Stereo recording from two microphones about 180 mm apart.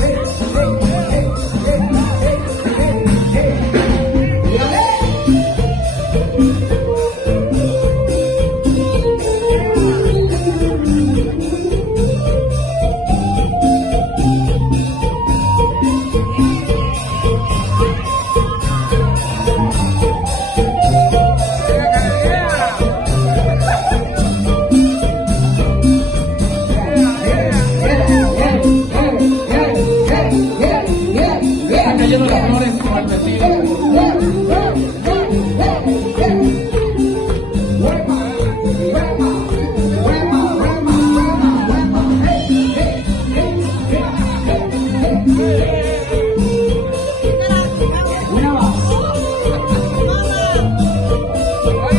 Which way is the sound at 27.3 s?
Centre (ahead or behind).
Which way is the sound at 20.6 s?
60° right (ahead or behind).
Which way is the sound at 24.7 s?
65° right (ahead or behind).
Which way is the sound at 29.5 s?
Centre (ahead or behind).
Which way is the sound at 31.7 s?
65° right (ahead or behind).